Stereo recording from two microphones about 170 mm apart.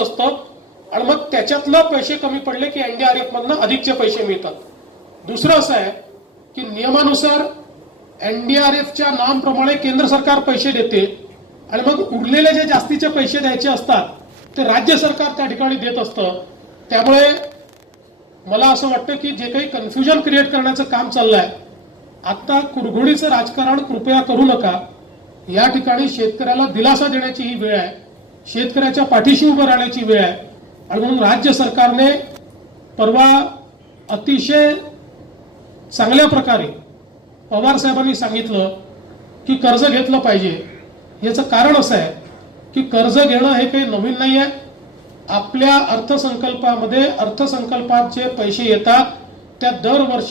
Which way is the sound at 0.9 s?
50° right (ahead or behind).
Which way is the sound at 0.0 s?
50° right (ahead or behind).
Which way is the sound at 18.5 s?
50° right (ahead or behind).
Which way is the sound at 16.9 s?
50° right (ahead or behind).